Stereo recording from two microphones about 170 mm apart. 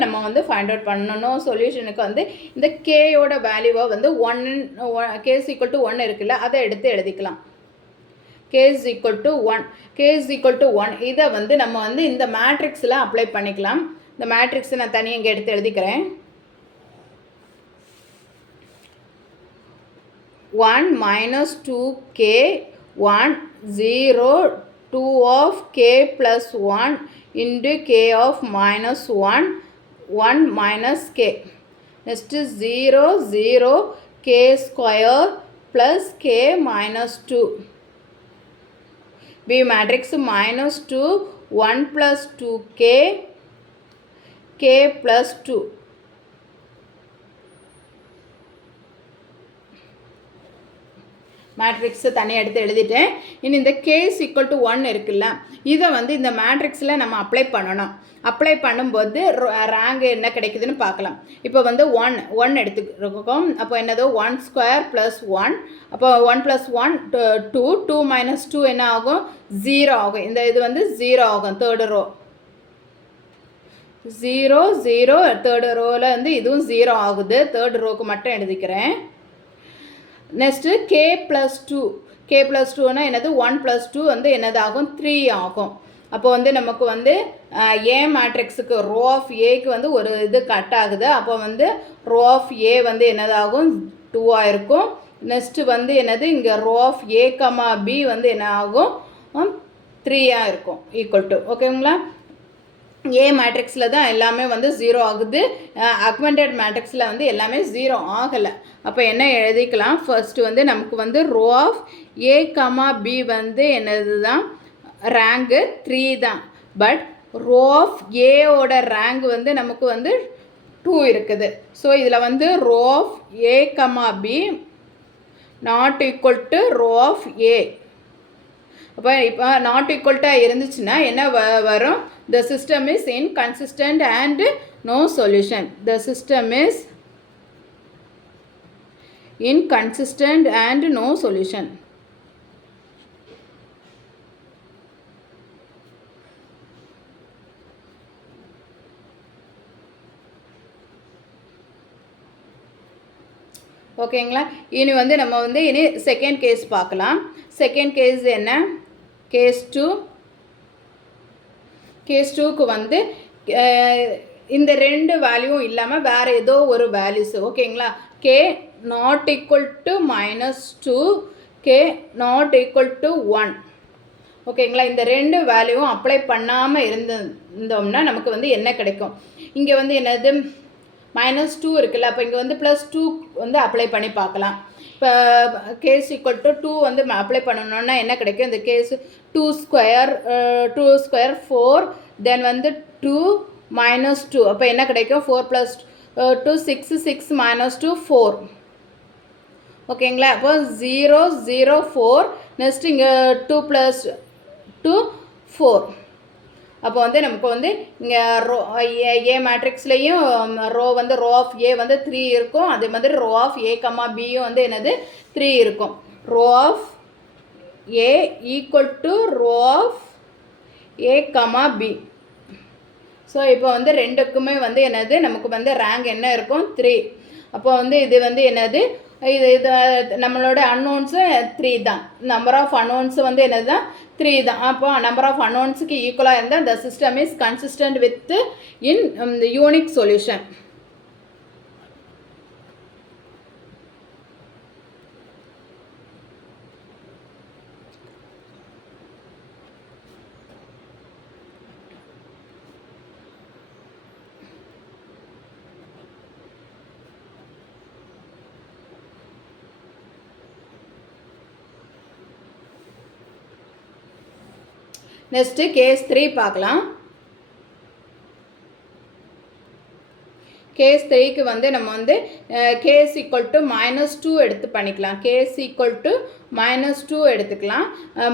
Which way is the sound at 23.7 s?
50° left (ahead or behind).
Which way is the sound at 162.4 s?
55° left (ahead or behind).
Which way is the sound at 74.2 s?
45° left (ahead or behind).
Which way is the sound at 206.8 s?
45° left (ahead or behind).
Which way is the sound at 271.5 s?
55° left (ahead or behind).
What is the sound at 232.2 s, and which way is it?
A woman's voice, 40° left (ahead or behind).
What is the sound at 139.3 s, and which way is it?
A woman's voice, 60° left (ahead or behind).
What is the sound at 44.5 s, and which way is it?
A woman's voice, 50° left (ahead or behind).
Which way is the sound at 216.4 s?
55° left (ahead or behind).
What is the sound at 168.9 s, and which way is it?
A woman's voice, 60° left (ahead or behind).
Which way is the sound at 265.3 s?
45° left (ahead or behind).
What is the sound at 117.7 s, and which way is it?
A woman's voice, 55° left (ahead or behind).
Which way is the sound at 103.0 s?
40° left (ahead or behind).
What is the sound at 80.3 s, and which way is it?
A woman's voice, 40° left (ahead or behind).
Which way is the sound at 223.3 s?
45° left (ahead or behind).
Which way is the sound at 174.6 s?
40° left (ahead or behind).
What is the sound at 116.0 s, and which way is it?
A woman's voice, 60° left (ahead or behind).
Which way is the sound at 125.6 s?
60° left (ahead or behind).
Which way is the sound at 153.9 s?
45° left (ahead or behind).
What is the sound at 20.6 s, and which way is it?
A woman's voice, 55° left (ahead or behind).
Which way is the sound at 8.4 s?
55° left (ahead or behind).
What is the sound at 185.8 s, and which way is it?
A woman's voice, 50° left (ahead or behind).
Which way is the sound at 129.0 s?
55° left (ahead or behind).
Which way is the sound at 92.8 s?
40° left (ahead or behind).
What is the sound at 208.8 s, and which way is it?
A woman's voice, 45° left (ahead or behind).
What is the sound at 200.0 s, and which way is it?
A woman's voice, 45° left (ahead or behind).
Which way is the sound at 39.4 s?
50° left (ahead or behind).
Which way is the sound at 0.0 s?
50° left (ahead or behind).